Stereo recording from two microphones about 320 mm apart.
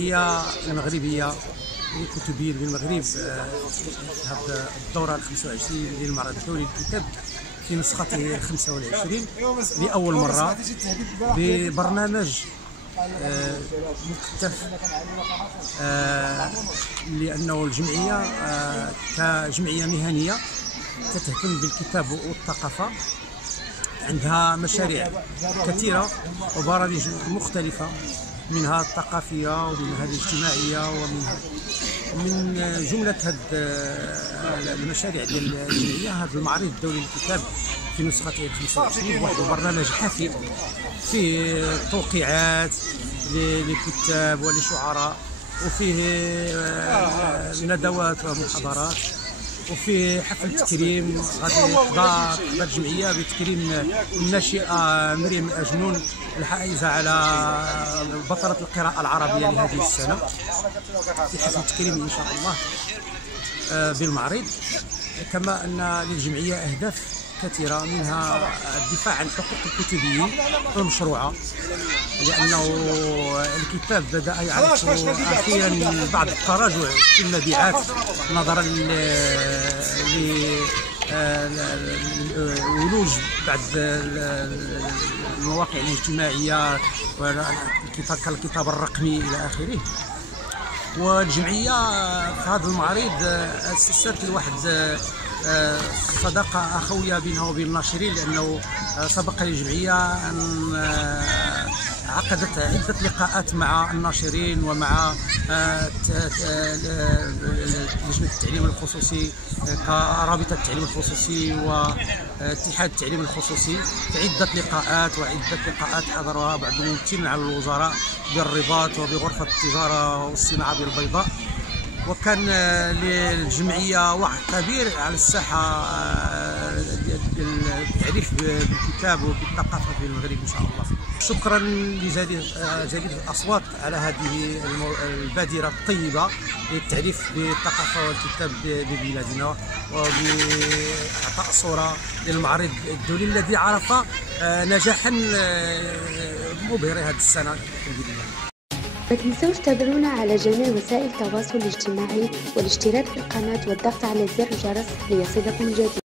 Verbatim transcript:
هي المغربيه الكتبيه بالمغرب هذه الدوره الخمسة وعشرين ديال المعرض الدولي للكتاب في نسخته الخمسة والعشرين لاول مره ببرنامج مكثف، لانه الجمعيه كجمعيه مهنيه تهتم بالكتاب والثقافه، عندها مشاريع كثيره وبرامج مختلفه، منها الثقافيه ومنها الاجتماعيه، ومنها من جمله هذه المشاريع ديال الجمعيه هذا المعرض الدولي للكتاب في نسخته الخمسة وعشرين، واحد البرنامج حافل فيه توقيعات لكتاب ولشعراء، وفيه ندوات ومحاضرات، وفيه حفل تكريم غادي تحضر الجمعيه بتكريم الناشئه مريم أجنون الحائزه على بطله القراءه العربيه لهذه السنه، في حفل تكريم ان شاء الله بالمعرض. كما ان للجمعيه اهداف كثيره، منها الدفاع عن حقوق الكتبيين المشروعه، لانه الكتاب بدا يعرف اخيرا بعض التراجع في المبيعات نظرا لولوج بعض المواقع الاجتماعيه كالكتاب الرقمي الى اخره. والجمعيه في هذا المعرض اسست لواحد صداقه اخويه بينها وبين الناشرين، لانه سبق للجمعيه ان عقدت عده لقاءات مع الناشرين ومع لجنه التعليم الخصوصي كرابطه التعليم الخصوصي واتحاد التعليم الخصوصي، عده لقاءات وعده لقاءات حضرها بعض الممثلين على الوزراء بالرباط وبغرفه التجاره والصناعه بالبيضاء. وكان للجمعيه وعي كبير على الساحه التعريف بالكتاب وبالثقافه في المغرب ان شاء الله. شكرا لجديد جديد الاصوات على هذه البادره الطيبه للتعريف بالثقافه والكتاب ببلادنا، وباعطاء صوره للمعرض الدولي الذي عرف نجاحا مبهرا هذه السنه الحمد لله. ما تنسوش تابعونا على جميع وسائل التواصل الاجتماعي والاشتراك في القناة والضغط على زر الجرس ليصلكم الجديد.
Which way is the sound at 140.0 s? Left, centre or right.
Left.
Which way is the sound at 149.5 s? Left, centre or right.
Centre.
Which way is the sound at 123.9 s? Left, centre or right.
Centre.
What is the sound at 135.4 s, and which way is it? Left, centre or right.
Speech, centre.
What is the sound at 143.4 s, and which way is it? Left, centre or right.
Speech, centre.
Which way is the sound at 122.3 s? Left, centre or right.
Centre.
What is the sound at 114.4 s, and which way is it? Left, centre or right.
Speech, centre.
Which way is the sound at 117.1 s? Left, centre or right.
Centre.